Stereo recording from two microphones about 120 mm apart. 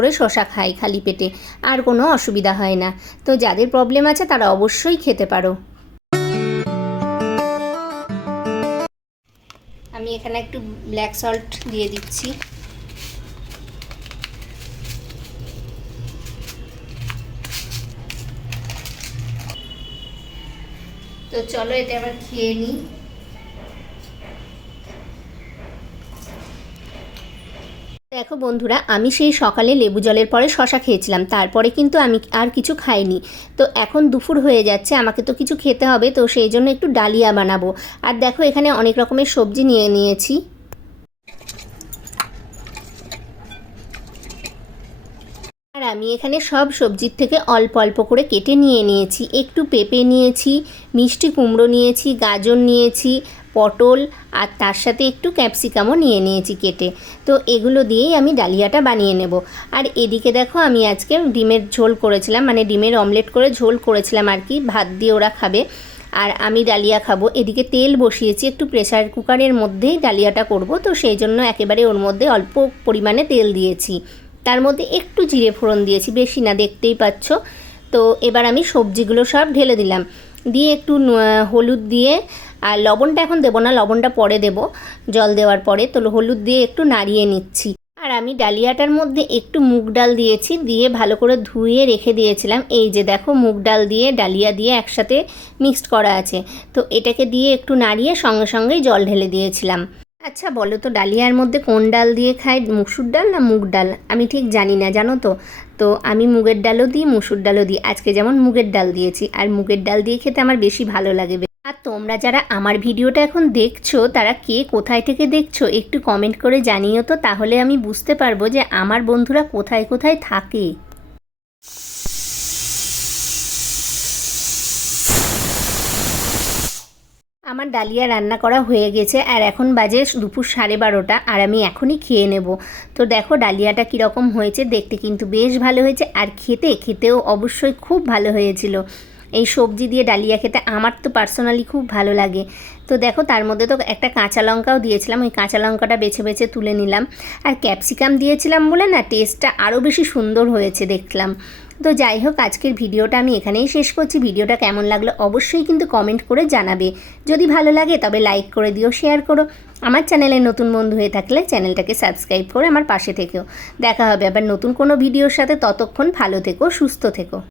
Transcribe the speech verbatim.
করে শশা খাই খালি পেটে, আর কোনো অসুবিধা হয় না। তো যাদের প্রবলেম আছে তারা অবশ্যই খেতে পারো। আমি এখানে একটু ব্ল্যাক সল্ট দিয়ে দিচ্ছি। তো চলো এটা আবার খেয়ে নিই। দেখো বন্ধুরা, আমি সেই সকালে লেবু জলের পরে শশা খেয়েছিলাম, তারপরে কিন্তু আমি আর কিছু খাইনি। তো এখন দুপুর হয়ে যাচ্ছে, আমাকে তো কিছু খেতে হবে, তো সেই জন্য একটু ডালিয়া বানাবো। আর দেখো এখানে অনেক রকমের সবজি নিয়ে নিয়েছি। আর আমি এখানে সব সবজির থেকে অল্প অল্প করে কেটে নিয়ে নিয়েছি। একটু পেঁপে নিয়েছি, মিষ্টি কুমড়ো নিয়েছি, গাজর নিয়েছি, পটল, আর তার সাথে একটু ক্যাপসিকামও নিয়ে নিয়েছি কেটে। তো এগুলো দিয়েই আমি ডালিয়াটা বানিয়ে নেব। আর এদিকে দেখো আমি আজকে ডিমের ঝোল করেছিলাম, মানে ডিমের অমলেট করে ঝোল করেছিলাম আর কি, ভাত দিয়ে ওরা খাবে আর আমি ডালিয়া খাবো। এদিকে তেল বসিয়েছি, একটু প্রেসার কুকারের মধ্যেই ডালিয়াটা করব, তো সেই জন্য একেবারে ওর মধ্যে অল্প পরিমাণে তেল দিয়েছি, তার মধ্যে একটু জিরে ফোড়ন দিয়েছি, বেশি না, দেখতেই পাচ্ছ। তো এবার আমি সবজিগুলো সব ঢেলে দিলাম, দিয়ে একটু হলুদ দিয়ে, আর লবণটা এখন দেবো না, লবণটা পরে দেব জল দেওয়ার পরে। তো হলুদ দিয়ে একটু নাড়িয়ে নিচ্ছি। আর আমি ডালিয়াটার মধ্যে একটু মুগ ডাল দিয়েছি, দিয়ে ভালো করে ধুয়ে রেখে দিয়েছিলাম। এই যে দেখো মুগ ডাল দিয়ে ডালিয়া দিয়ে একসাথে মিক্সড করা আছে, তো এটাকে দিয়ে একটু নাড়িয়ে সঙ্গে সঙ্গেই জল ঢেলে দিয়েছিলাম। আচ্ছা বলো তো ডালিয়ার মধ্যে কোন ডাল দিয়ে খায়, মুসুর ডাল না মুগ ডাল? আমি ঠিক জানি না, জানো তো। তো আমি মুগের ডালও দিই, মুসুর ডালও দিই। আজকে যেমন মুগের ডাল দিয়েছি, আর মুগের ডাল দিয়ে খেতে আমার বেশি ভালো লাগে। আর তোমরা যারা আমার ভিডিওটা এখন দেখছো তারা কে কোথায় থেকে দেখছো একটু কমেন্ট করে জানিও তো, তাহলে আমি বুঝতে পারবো যে আমার বন্ধুরা কোথায় কোথায় থাকে। আমার ডালিয়া রান্না করা হয়ে গেছে, আর এখন বাজে দুপুর সাড়ে বারোটা, আর আমি এখনই খেয়ে নেব। তো দেখো ডালিয়াটা কীরকম হয়েছে, দেখতে কিন্তু বেশ ভালো হয়েছে, আর খেতে খেতেও অবশ্যই খুব ভালো হয়েছিল। এই সবজি দিয়ে ডালিয়া খেতে আমার তো পার্সোনালি খুব ভালো লাগে। তো দেখো তার মধ্যে তো একটা কাঁচা লঙ্কাও দিয়েছিলাম, ওই কাঁচা লঙ্কাটা বেছে বেছে তুলে নিলাম। আর ক্যাপসিকাম দিয়েছিলাম বলে না টেস্টটা আরও বেশি সুন্দর হয়েছে দেখলাম। তো যাই হোক, আজকের ভিডিওটা আমি এখানেই শেষ করছি। ভিডিওটা কেমন লাগলো অবশ্যই কিন্তু কমেন্ট করে জানাবে। যদি ভালো লাগে তবে লাইক করে দিও, শেয়ার করো। আমার চ্যানেলে নতুন বন্ধু হয়ে থাকলে চ্যানেলটাকে সাবস্ক্রাইব করে আমার পাশে থেকেও। দেখা হবে আবার নতুন কোনো ভিডিওর সাথে, ততক্ষণ ভালো থেকো, সুস্থ থেকো।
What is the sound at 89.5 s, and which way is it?
Speech, centre (ahead or behind).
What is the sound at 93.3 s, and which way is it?
Speech, centre (ahead or behind).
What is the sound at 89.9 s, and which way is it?
Speech, 15° left (ahead or behind).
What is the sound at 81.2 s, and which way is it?
A woman's voice, 15° left (ahead or behind).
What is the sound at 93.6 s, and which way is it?
Speech, 15° left (ahead or behind).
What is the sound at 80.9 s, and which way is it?
Speech, 5° left (ahead or behind).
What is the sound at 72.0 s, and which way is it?
Speech, 20° left (ahead or behind).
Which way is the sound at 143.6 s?
15° left (ahead or behind).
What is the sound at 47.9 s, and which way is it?
Speech, 20° left (ahead or behind).